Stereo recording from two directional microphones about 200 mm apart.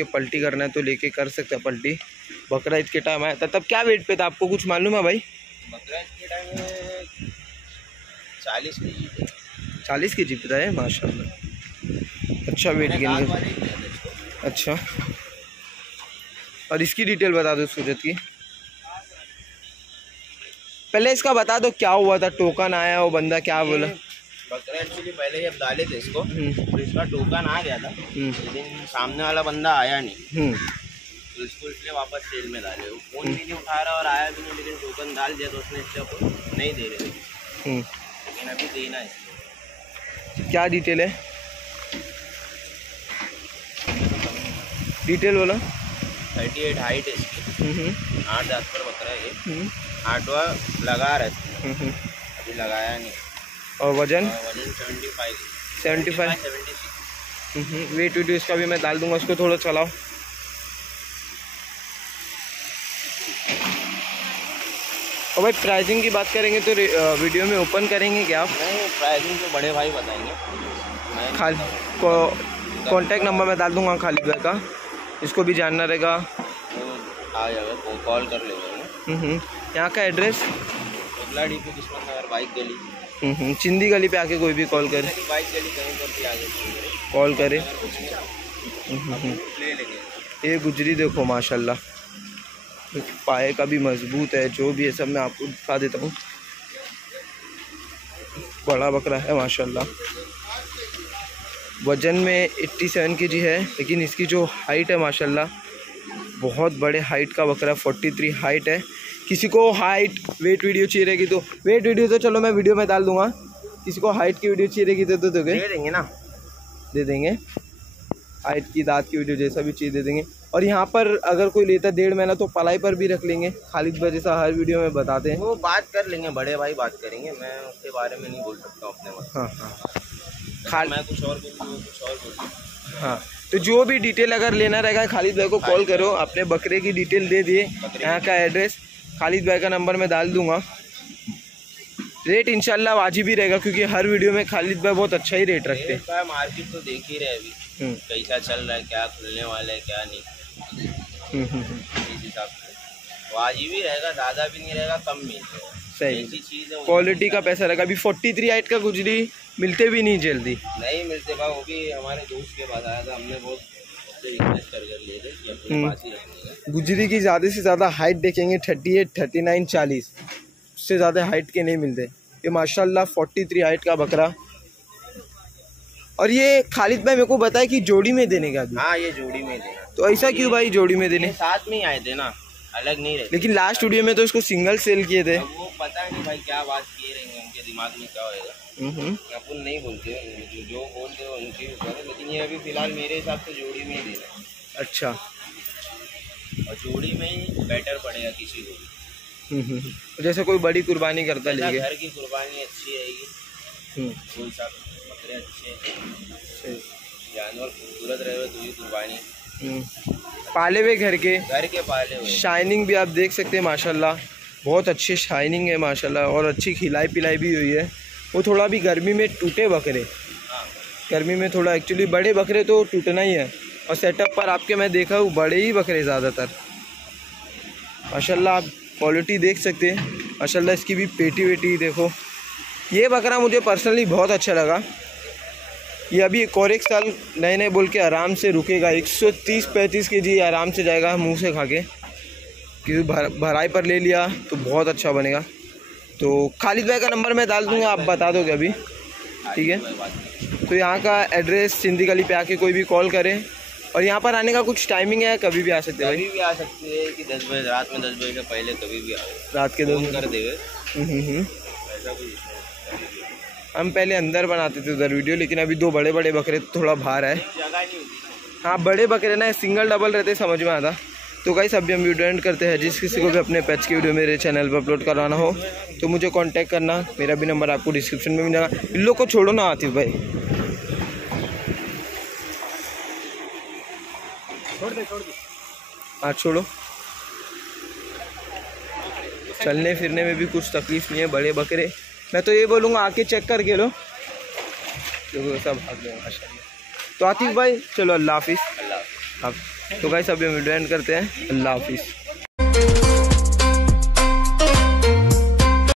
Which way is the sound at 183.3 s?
20° left (ahead or behind).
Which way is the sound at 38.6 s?
50° left (ahead or behind).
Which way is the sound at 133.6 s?
10° left (ahead or behind).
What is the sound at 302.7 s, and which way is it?
Music, centre (ahead or behind).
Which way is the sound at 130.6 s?
10° left (ahead or behind).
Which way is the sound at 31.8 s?
5° left (ahead or behind).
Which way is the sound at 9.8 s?
10° left (ahead or behind).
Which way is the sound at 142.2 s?
10° left (ahead or behind).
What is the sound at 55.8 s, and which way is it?
Speech, 5° left (ahead or behind).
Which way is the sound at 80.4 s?
25° left (ahead or behind).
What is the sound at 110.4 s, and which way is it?
Speech, 10° right (ahead or behind).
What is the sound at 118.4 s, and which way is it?
Speech, 5° right (ahead or behind).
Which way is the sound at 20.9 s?
15° left (ahead or behind).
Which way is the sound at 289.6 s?
5° left (ahead or behind).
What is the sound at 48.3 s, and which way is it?
Speech, 10° left (ahead or behind).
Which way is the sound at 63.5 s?
45° left (ahead or behind).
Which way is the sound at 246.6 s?
Centre (ahead or behind).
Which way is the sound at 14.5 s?
5° right (ahead or behind).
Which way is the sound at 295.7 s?
5° left (ahead or behind).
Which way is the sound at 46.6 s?
5° left (ahead or behind).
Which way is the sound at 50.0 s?
5° left (ahead or behind).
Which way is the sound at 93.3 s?
5° left (ahead or behind).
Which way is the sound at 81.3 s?
10° left (ahead or behind).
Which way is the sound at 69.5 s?
5° right (ahead or behind).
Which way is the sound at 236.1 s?
5° left (ahead or behind).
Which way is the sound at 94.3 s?
10° left (ahead or behind).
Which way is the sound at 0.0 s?
5° left (ahead or behind).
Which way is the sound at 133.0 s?
Centre (ahead or behind).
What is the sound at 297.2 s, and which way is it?
A man's voice, 15° left (ahead or behind).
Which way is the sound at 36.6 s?
5° left (ahead or behind).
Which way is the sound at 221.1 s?
10° right (ahead or behind).